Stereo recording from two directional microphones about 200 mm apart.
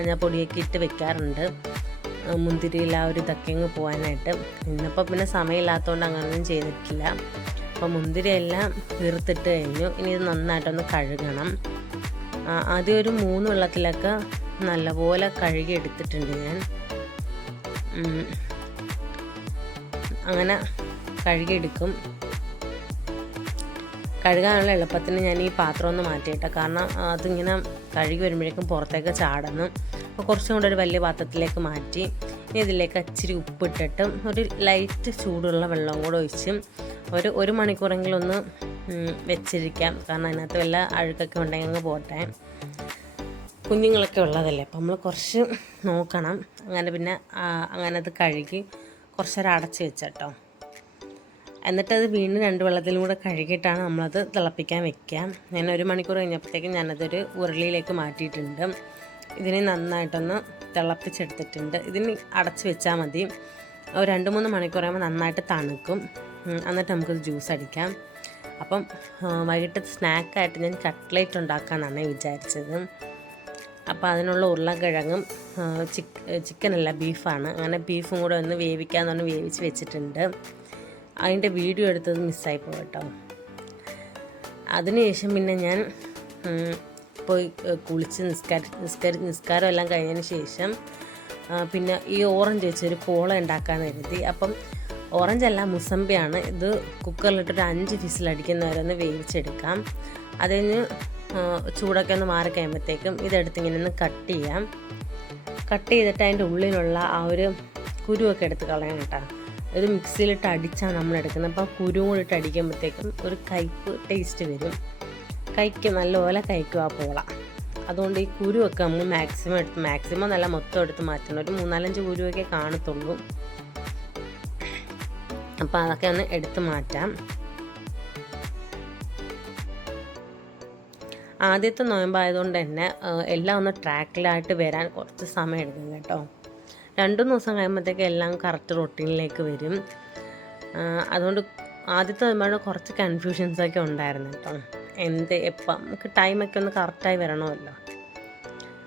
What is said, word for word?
ഞാൻ പൊടിയൊക്കെ ഇട്ട് വെക്കാറുണ്ട്, മുന്തിരിയിൽ ആ ഒരു ഇതൊക്കെ അങ്ങ് പോകാനായിട്ട്. ഇന്നിപ്പോൾ പിന്നെ സമയമില്ലാത്തതുകൊണ്ട് അങ്ങനെയൊന്നും ചെയ്തിട്ടില്ല. അപ്പോൾ മുന്തിരിയെല്ലാം വീർത്തിട്ട് കഴിഞ്ഞു. ഇനി ഇത് നന്നായിട്ടൊന്ന് കഴുകണം. ആദ്യം ഒരു മൂന്ന് വെള്ളത്തിലൊക്കെ നല്ലപോലെ കഴുകി എടുത്തിട്ടുണ്ട് ഞാൻ. അങ്ങനെ കഴുകിയെടുക്കും. കഴുകാനുള്ള എളുപ്പത്തിന് ഞാൻ ഈ പാത്രം ഒന്ന് മാറ്റിയിട്ട, കാരണം അതിങ്ങനെ കഴുകി വരുമ്പോഴേക്കും പുറത്തേക്ക് ചാടുന്നു. അപ്പോൾ കുറച്ചും കൂടെ ഒരു വലിയ പാത്രത്തിലേക്ക് മാറ്റി ഇനി ഇതിലേക്ക് ഇച്ചിരി ഉപ്പിട്ടിട്ട് ഒരു ലൈറ്റ് ചൂടുള്ള വെള്ളം കൂടെ ഒഴിച്ച് ഒരു ഒരു മണിക്കൂറെങ്കിലും ഒന്ന് വെച്ചിരിക്കാം. കാരണം അതിനകത്ത് വല്ല അഴുക്കൊക്കെ ഉണ്ടെങ്കിൽ അങ്ങ് പോട്ടെ. കുഞ്ഞുങ്ങളൊക്കെ ഉള്ളതല്ലേ, അപ്പം നമ്മൾ കുറച്ച് നോക്കണം. അങ്ങനെ പിന്നെ അങ്ങനെ അത് കഴുകി കുറച്ചേരം അടച്ച് വെച്ചട്ടോ. എന്നിട്ടത് വീണ്ടും രണ്ട് വെള്ളത്തിലും കൂടെ കഴുകിയിട്ടാണ് നമ്മളത് തിളപ്പിക്കാൻ വെക്കാം. ഞാൻ ഒരു മണിക്കൂർ കഴിഞ്ഞപ്പോഴത്തേക്കും ഞാനതൊരു ഉരുളിയിലേക്ക് മാറ്റിയിട്ടുണ്ട്. ഇതിനെ നന്നായിട്ടൊന്ന് തിളപ്പിച്ചെടുത്തിട്ടുണ്ട്. ഇതിന് അടച്ച് വെച്ചാൽ മതി. ഒരു രണ്ട് മൂന്ന് മണിക്കൂർ ആകുമ്പോൾ നന്നായിട്ട് തണുക്കും. എന്നിട്ട് നമുക്കത് ജ്യൂസ് അടിക്കാം. അപ്പം വൈകിട്ട് സ്നാക്കായിട്ട് ഞാൻ കട്ട്ലേറ്റ് ഉണ്ടാക്കാമെന്നാണ് വിചാരിച്ചത്. അപ്പോൾ അതിനുള്ള ഉരുളക്കിഴങ്ങും ചിക്ക് ചിക്കനല്ല ബീഫാണ്. അങ്ങനെ ബീഫും കൂടെ ഒന്ന് വേവിക്കാമെന്ന് പറഞ്ഞ് വേവിച്ച് വെച്ചിട്ടുണ്ട്. അതിൻ്റെ വീഡിയോ എടുത്തത് മിസ്സായി പോകട്ടോ. അതിനുശേഷം പിന്നെ ഞാൻ പോയി കുളിച്ച് നിസ്കാര നിസ്കാര നിസ്കാരം എല്ലാം കഴിഞ്ഞതിന് ശേഷം പിന്നെ ഈ ഓറഞ്ച് വെച്ചൊരു കോള ഉണ്ടാക്കാമെന്ന് കരുതി. അപ്പം ഓറഞ്ചല്ല, മുസമ്പിയാണ്. ഇത് കുക്കറിലിട്ടൊരു അഞ്ച് വിസിലടിക്കുന്നവരെ ഒന്ന് വേവിച്ചെടുക്കാം. അത് കഴിഞ്ഞ് ചൂടൊക്കെ ഒന്ന് മാറി കഴിയുമ്പോഴത്തേക്കും ഇതെടുത്ത് ഇങ്ങനെ ഒന്ന് കട്ട് ചെയ്യാം. കട്ട് ചെയ്തിട്ട് അതിൻ്റെ ഉള്ളിലുള്ള ആ ഒരു കുരുവൊക്കെ എടുത്ത് കളയാൻ കേട്ടോ. ഒരു മിക്സിയിലിട്ട് അടിച്ചാണ് നമ്മൾ എടുക്കുന്നത്. അപ്പോൾ കുരു കൂടി ഇട്ട് അടിക്കുമ്പോഴത്തേക്കും ഒരു കയ്പ്പ് ടേസ്റ്റ് വരും. കഴിക്കും, നല്ലപോലെ കഴിക്കും ആ പോള. അതുകൊണ്ട് ഈ കുരുവൊക്കെ നമ്മൾ മാക്സിമം എടുത്ത് മാക്സിമം നല്ല മൊത്തം എടുത്ത് മാറ്റണം. ഒരു മൂന്നാലഞ്ച് കുരുവൊക്കെ കാണത്തുള്ളൂ. അപ്പോൾ അതൊക്കെ ഒന്ന് എടുത്ത് മാറ്റാം. ആദ്യത്തെ നോയമ്പായതുകൊണ്ട് തന്നെ എല്ലാം ഒന്ന് ട്രാക്കിലായിട്ട് വരാൻ കുറച്ച് സമയം എടുക്കും കേട്ടോ. രണ്ടു ദിവസം കഴിയുമ്പോഴത്തേക്ക് എല്ലാം കറക്റ്റ് റൊട്ടീനിലേക്ക് വരും. അതുകൊണ്ട് ആദ്യത്തെ നോയമ്പാണ് കുറച്ച് കൺഫ്യൂഷൻസൊക്കെ ഉണ്ടായിരുന്നു കേട്ടോ. എന്ത് എപ്പം നമുക്ക് ടൈമൊക്കെ ഒന്ന് കറക്റ്റായി വരണമല്ലോ.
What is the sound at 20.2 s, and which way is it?
Speech, 15° right (ahead or behind).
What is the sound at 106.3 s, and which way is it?
Speech, 10° right (ahead or behind).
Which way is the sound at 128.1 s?
Centre (ahead or behind).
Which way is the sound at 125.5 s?
5° right (ahead or behind).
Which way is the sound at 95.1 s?
10° right (ahead or behind).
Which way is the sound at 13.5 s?
10° right (ahead or behind).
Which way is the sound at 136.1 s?
20° right (ahead or behind).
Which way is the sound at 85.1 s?
10° right (ahead or behind).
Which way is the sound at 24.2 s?
10° right (ahead or behind).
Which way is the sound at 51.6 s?
10° right (ahead or behind).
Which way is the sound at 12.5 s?
15° right (ahead or behind).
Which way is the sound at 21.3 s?
15° right (ahead or behind).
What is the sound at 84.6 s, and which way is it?
Speech, 15° right (ahead or behind).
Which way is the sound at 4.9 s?
10° right (ahead or behind).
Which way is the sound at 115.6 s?
10° right (ahead or behind).